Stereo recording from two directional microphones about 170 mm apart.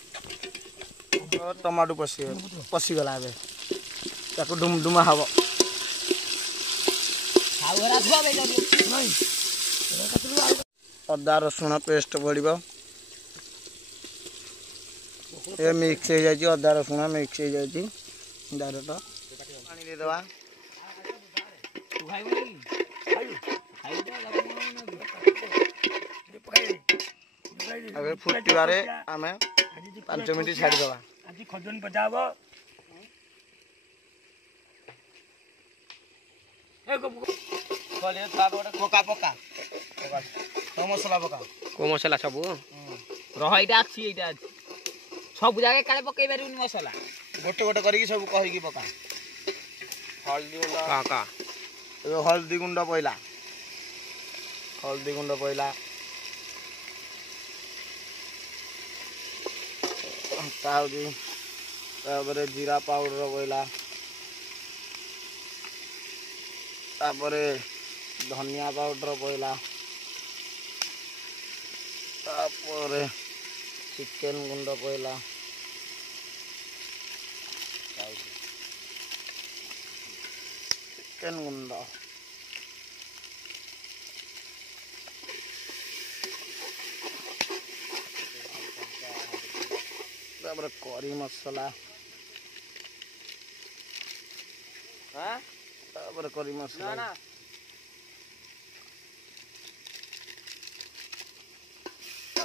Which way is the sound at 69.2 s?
25° right (ahead or behind).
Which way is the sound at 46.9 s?
90° right.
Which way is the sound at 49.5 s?
90° right.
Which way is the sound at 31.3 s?
20° right (ahead or behind).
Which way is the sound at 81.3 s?
15° right (ahead or behind).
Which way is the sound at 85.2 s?
40° right (ahead or behind).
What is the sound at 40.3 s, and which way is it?
Chicken, 80° right.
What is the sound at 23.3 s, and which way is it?
Rub, 35° right (ahead or behind).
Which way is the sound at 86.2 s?
45° right (ahead or behind).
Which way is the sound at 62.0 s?
Centre (ahead or behind).